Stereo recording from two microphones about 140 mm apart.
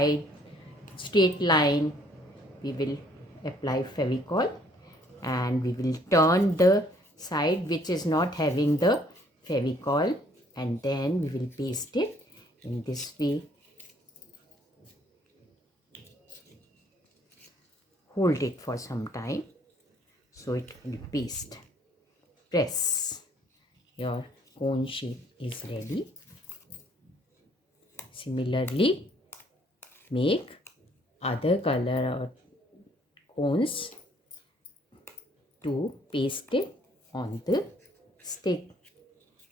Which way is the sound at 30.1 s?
40° left (ahead or behind).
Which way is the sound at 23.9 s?
45° left (ahead or behind).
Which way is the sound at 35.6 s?
35° left (ahead or behind).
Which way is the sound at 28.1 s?
35° left (ahead or behind).